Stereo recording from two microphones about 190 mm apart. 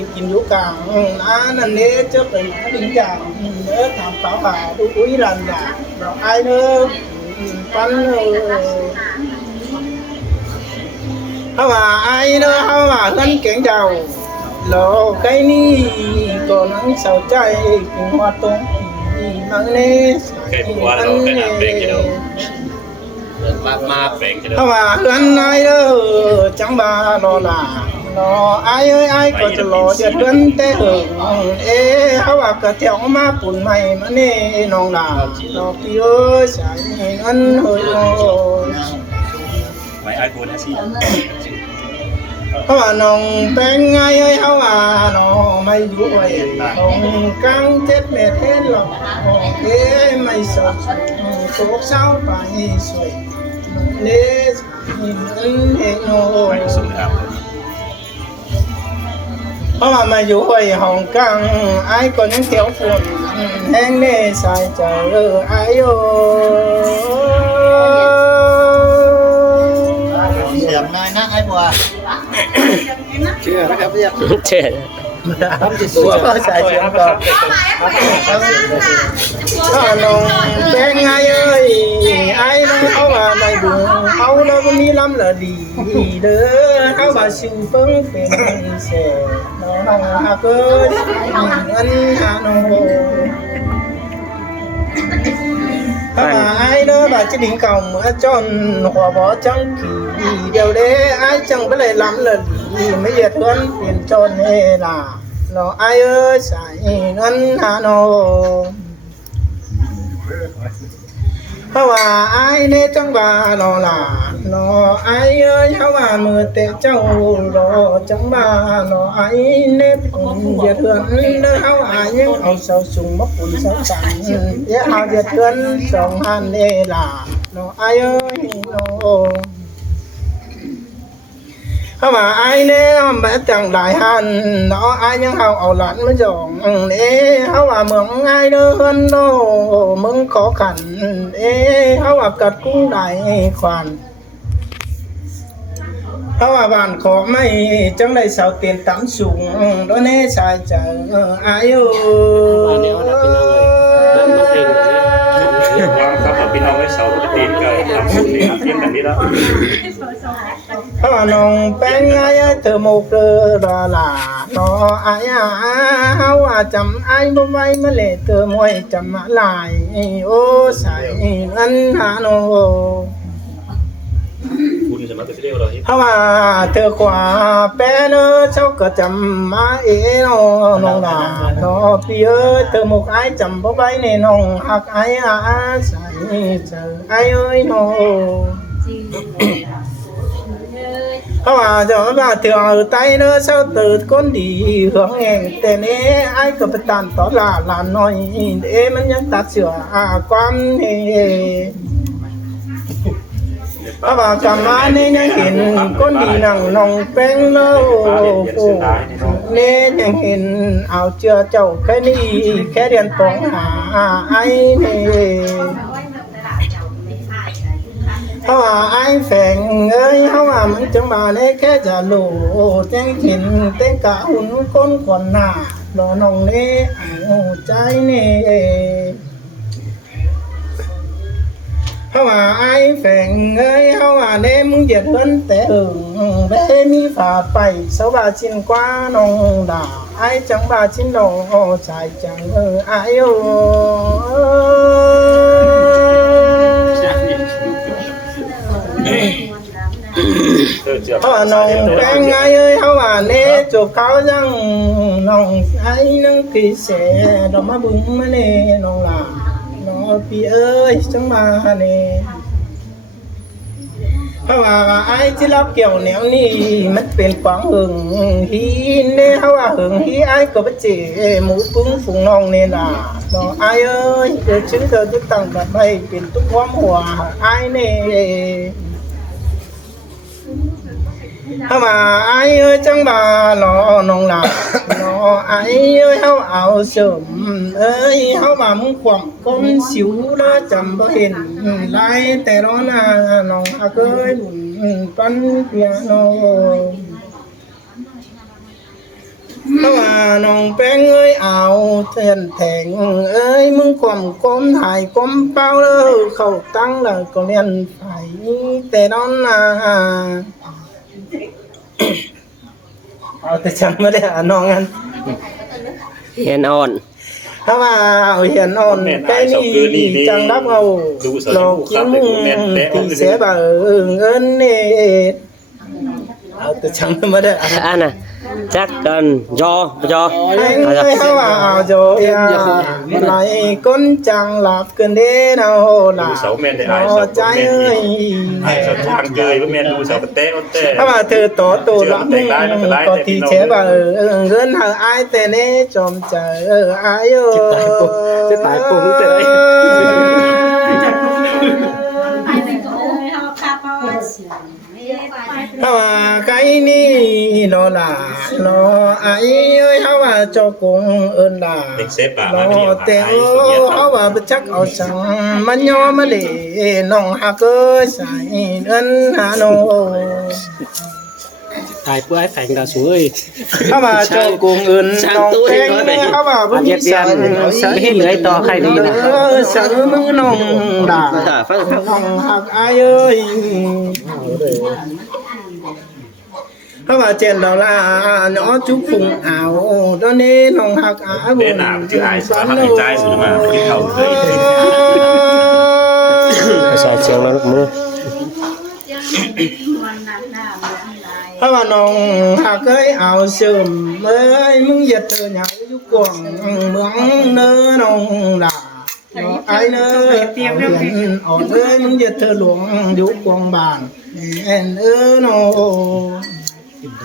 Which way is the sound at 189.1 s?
15° left (ahead or behind).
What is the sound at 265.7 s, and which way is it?
Speech, 30° left (ahead or behind).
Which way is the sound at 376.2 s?
15° right (ahead or behind).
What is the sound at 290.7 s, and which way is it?
Speech, 60° left (ahead or behind).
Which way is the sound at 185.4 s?
10° left (ahead or behind).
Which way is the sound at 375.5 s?
55° right (ahead or behind).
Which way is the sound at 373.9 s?
5° left (ahead or behind).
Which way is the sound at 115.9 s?
60° left (ahead or behind).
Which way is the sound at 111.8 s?
20° left (ahead or behind).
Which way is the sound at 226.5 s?
55° left (ahead or behind).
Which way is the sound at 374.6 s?
30° left (ahead or behind).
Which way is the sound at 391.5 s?
20° left (ahead or behind).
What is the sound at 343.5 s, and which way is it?
A woman's voice, 5° left (ahead or behind).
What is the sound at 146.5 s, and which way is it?
Speech, 50° left (ahead or behind).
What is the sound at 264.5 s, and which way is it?
Speech, 60° left (ahead or behind).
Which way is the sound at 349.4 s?
5° left (ahead or behind).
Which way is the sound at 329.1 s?
20° right (ahead or behind).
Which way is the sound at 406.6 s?
65° left (ahead or behind).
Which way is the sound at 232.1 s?
60° left (ahead or behind).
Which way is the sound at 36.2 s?
10° left (ahead or behind).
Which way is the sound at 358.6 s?
60° left (ahead or behind).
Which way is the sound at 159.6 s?
20° left (ahead or behind).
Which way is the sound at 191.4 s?
10° left (ahead or behind).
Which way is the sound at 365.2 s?
Centre (ahead or behind).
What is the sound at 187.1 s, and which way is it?
Speech, 10° left (ahead or behind).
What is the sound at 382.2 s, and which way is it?
Speech, 25° left (ahead or behind).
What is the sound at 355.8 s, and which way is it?
Music, 30° left (ahead or behind).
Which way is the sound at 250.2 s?
Centre (ahead or behind).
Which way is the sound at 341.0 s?
5° left (ahead or behind).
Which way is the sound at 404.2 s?
65° left (ahead or behind).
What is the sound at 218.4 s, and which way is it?
Speech, 20° left (ahead or behind).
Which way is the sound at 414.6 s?
55° left (ahead or behind).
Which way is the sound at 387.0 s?
65° left (ahead or behind).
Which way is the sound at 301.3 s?
30° left (ahead or behind).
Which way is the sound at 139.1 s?
10° left (ahead or behind).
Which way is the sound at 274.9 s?
5° left (ahead or behind).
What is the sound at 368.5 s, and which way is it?
Music, 10° right (ahead or behind).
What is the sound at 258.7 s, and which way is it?
Speech, 60° left (ahead or behind).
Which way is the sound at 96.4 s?
45° left (ahead or behind).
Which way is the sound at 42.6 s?
25° left (ahead or behind).